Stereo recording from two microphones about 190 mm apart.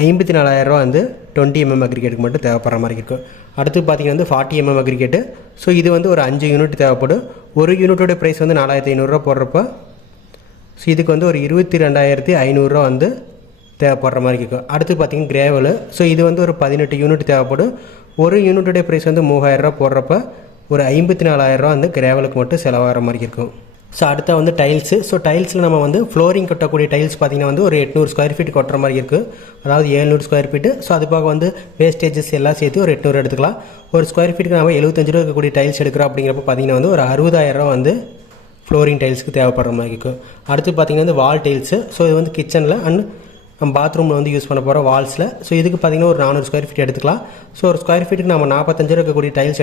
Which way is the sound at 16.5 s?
50° left (ahead or behind).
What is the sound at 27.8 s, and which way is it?
Speech, 40° left (ahead or behind).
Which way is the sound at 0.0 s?
55° left (ahead or behind).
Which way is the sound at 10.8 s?
55° left (ahead or behind).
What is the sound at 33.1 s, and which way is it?
Speech, 45° left (ahead or behind).